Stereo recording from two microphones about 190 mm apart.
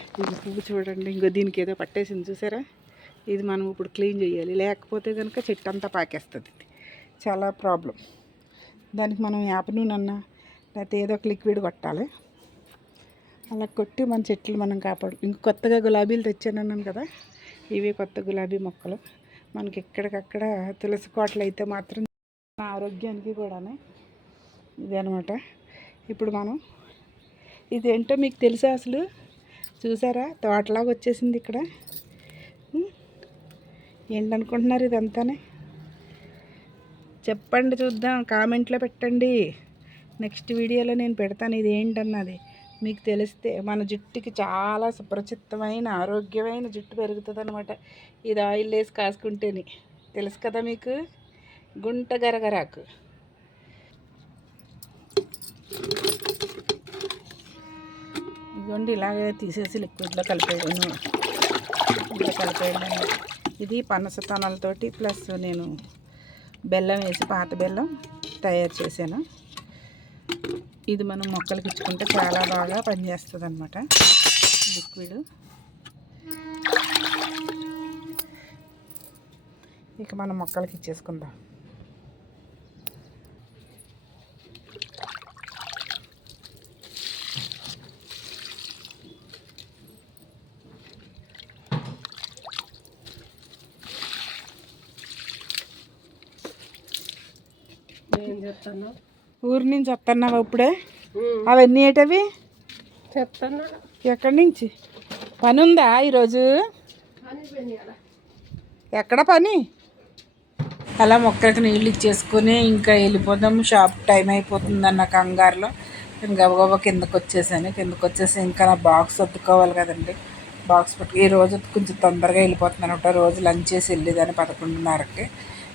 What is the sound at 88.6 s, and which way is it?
Sink, 25° right (ahead or behind).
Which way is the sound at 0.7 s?
Centre (ahead or behind).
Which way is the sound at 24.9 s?
10° right (ahead or behind).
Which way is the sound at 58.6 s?
15° right (ahead or behind).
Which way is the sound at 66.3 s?
25° right (ahead or behind).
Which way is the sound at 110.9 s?
Centre (ahead or behind).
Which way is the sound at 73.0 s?
30° right (ahead or behind).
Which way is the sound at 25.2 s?
5° left (ahead or behind).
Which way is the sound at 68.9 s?
25° right (ahead or behind).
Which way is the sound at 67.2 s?
30° right (ahead or behind).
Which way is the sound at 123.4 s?
5° left (ahead or behind).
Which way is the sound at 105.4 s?
30° right (ahead or behind).